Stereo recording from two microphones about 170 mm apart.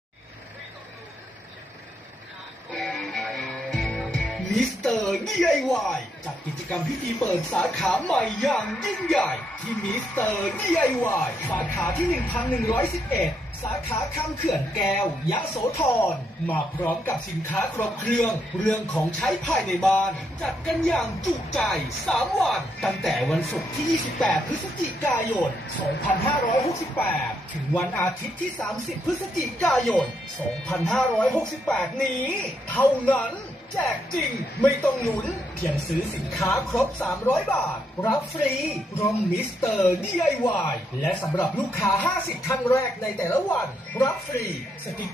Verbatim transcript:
มิสเตอร์ ดี ไอ วาย จัดกิจกรรมพิธีเปิดสาขาใหม่อย่างยิ่งใหญ่ที่มิสเตอร์ ดี ไอ วาย สาขาที่ หนึ่งพันหนึ่งร้อยสิบเอ็ด สาขาคำเขื่อนแก้วยโสธรมาพร้อมกับสินค้าครบเครื่องเรื่องของใช้ภายในบ้านจัดกันอย่างจุใจสามวันตั้งแต่วันศุกร์ที่ยี่สิบแปดพฤศจิกายนสองพันห้าร้อยหกสิบแปดถึงวันอาทิตย์ที่สามสิบพฤศจิกายนสองพันห้าร้อยหกสิบแปดนี้เท่านั้นแจกจริงไม่ต้องหนุนเพียงซื้อสินค้าครบสามร้อยบาทรับฟรีร่มมิสเตอร์ ดี ไอ วาย และสำหรับลูกค้าห้าสิบท่านแรกในแต่ละวันรับฟรีสติ๊ก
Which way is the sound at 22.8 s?
Centre (ahead or behind).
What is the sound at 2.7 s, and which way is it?
Music, centre (ahead or behind).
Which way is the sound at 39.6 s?
15° left (ahead or behind).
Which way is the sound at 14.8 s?
15° left (ahead or behind).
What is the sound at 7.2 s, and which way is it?
Speech, 10° left (ahead or behind).